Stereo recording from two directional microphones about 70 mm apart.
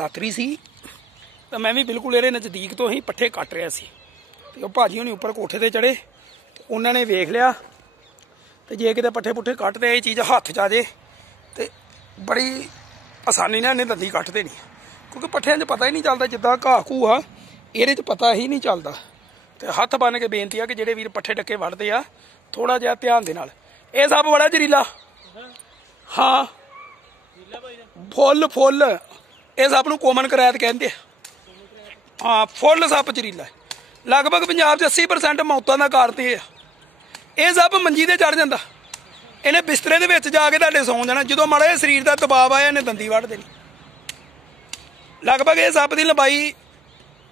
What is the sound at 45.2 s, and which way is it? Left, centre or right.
A man's voice, centre.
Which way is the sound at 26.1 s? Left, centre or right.
Right.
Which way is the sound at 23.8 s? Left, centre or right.
Left.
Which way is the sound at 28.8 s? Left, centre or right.
Right.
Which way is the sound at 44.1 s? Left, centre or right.
Centre.